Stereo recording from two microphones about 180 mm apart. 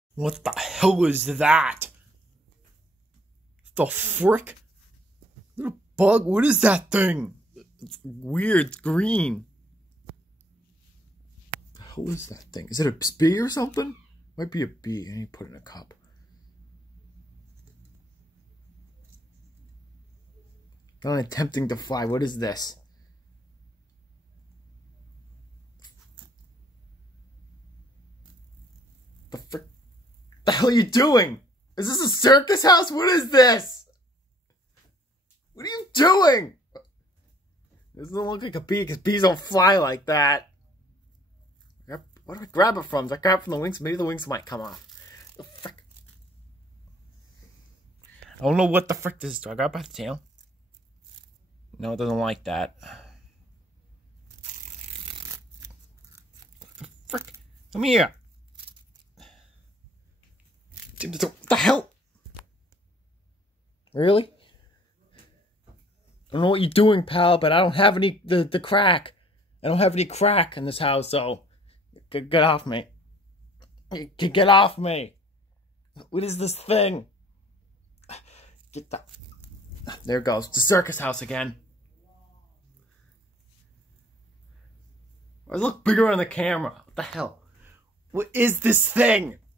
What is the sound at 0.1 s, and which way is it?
Speech, 5° right (ahead or behind).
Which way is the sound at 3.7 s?
10° right (ahead or behind).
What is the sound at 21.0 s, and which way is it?
Speech, 20° left (ahead or behind).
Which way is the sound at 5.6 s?
5° right (ahead or behind).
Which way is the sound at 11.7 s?
20° left (ahead or behind).